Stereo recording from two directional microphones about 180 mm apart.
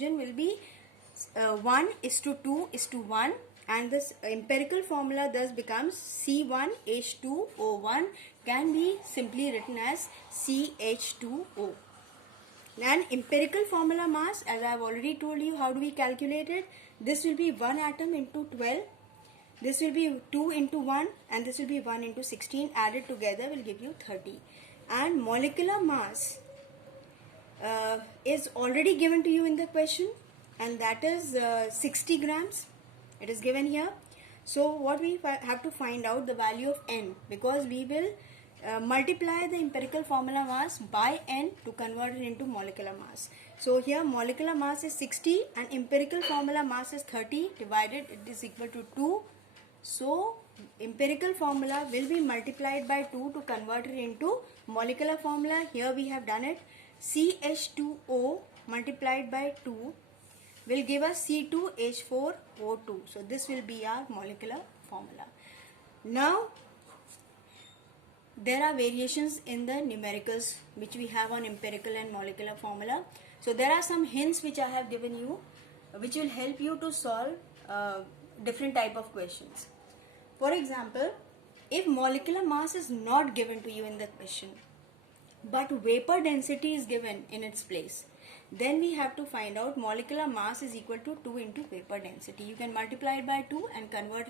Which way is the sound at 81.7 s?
35° left (ahead or behind).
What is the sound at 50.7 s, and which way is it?
A woman's voice, 45° left (ahead or behind).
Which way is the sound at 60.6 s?
45° left (ahead or behind).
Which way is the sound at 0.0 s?
45° left (ahead or behind).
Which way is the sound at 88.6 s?
40° left (ahead or behind).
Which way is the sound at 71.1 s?
45° left (ahead or behind).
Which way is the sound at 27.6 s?
40° left (ahead or behind).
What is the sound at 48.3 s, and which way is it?
A woman's voice, 50° left (ahead or behind).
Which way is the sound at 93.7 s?
45° left (ahead or behind).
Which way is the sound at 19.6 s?
35° left (ahead or behind).